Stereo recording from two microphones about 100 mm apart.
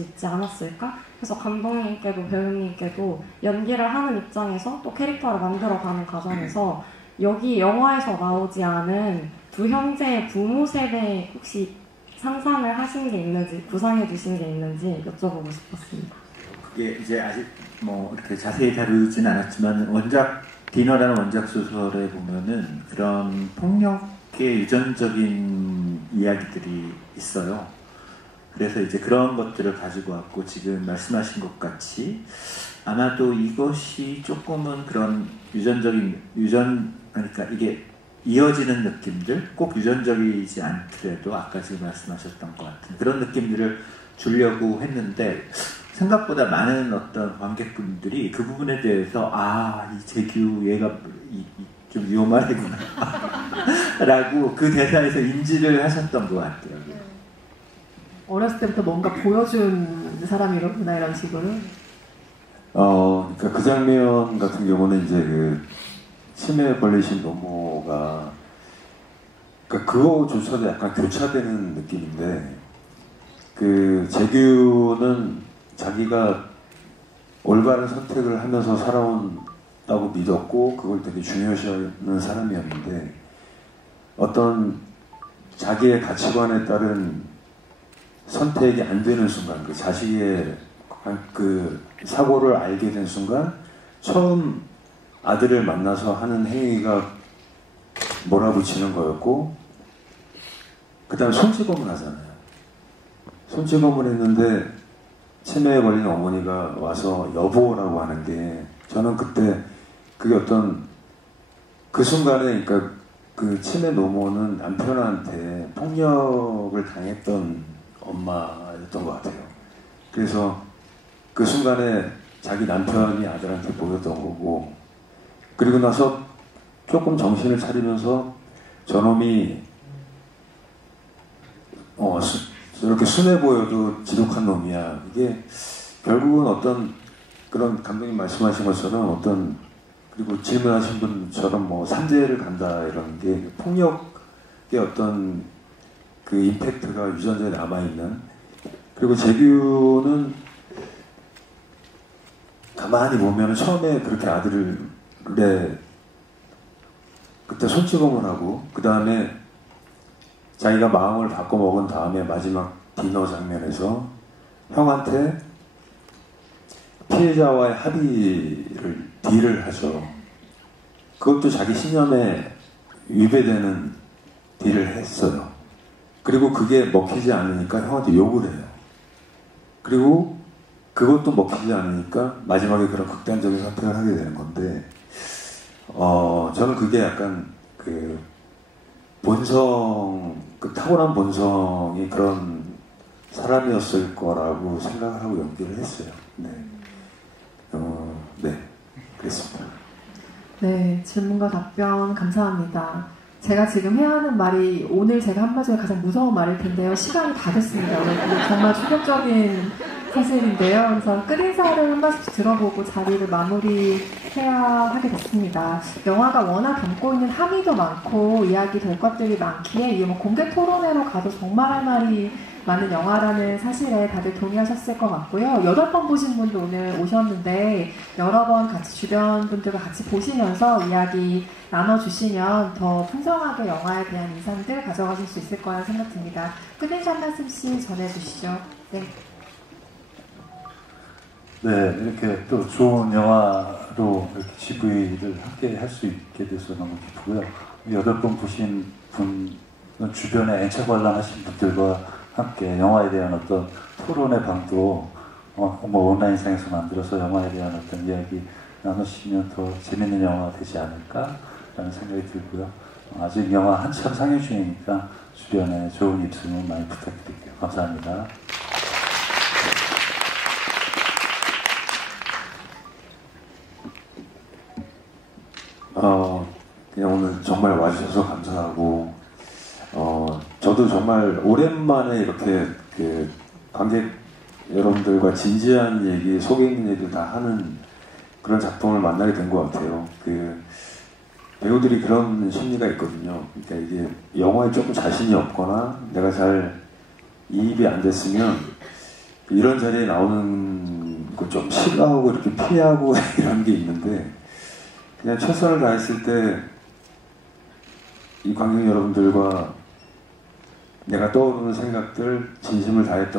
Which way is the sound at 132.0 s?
35° left (ahead or behind).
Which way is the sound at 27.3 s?
40° left (ahead or behind).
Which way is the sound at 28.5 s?
30° left (ahead or behind).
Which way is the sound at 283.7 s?
35° left (ahead or behind).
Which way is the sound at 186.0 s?
30° left (ahead or behind).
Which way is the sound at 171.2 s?
30° left (ahead or behind).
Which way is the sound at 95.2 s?
35° left (ahead or behind).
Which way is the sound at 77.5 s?
30° left (ahead or behind).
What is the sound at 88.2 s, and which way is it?
A man's voice, 35° left (ahead or behind).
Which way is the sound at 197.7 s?
30° left (ahead or behind).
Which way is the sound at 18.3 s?
30° left (ahead or behind).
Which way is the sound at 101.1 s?
30° left (ahead or behind).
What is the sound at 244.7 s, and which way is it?
Speech, 40° left (ahead or behind).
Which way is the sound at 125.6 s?
30° left (ahead or behind).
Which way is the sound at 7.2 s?
40° left (ahead or behind).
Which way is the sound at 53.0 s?
35° left (ahead or behind).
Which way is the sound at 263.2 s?
30° left (ahead or behind).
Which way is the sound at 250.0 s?
35° left (ahead or behind).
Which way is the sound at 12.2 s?
35° left (ahead or behind).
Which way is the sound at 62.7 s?
30° left (ahead or behind).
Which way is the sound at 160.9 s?
40° left (ahead or behind).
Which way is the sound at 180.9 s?
30° left (ahead or behind).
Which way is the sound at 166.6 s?
30° left (ahead or behind).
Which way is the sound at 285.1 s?
35° left (ahead or behind).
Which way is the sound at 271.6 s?
25° right (ahead or behind).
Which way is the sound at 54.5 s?
35° left (ahead or behind).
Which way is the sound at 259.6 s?
50° left (ahead or behind).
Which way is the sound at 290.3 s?
60° left (ahead or behind).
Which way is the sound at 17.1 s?
45° left (ahead or behind).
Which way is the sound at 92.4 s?
30° left (ahead or behind).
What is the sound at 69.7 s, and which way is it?
A man's voice, 30° left (ahead or behind).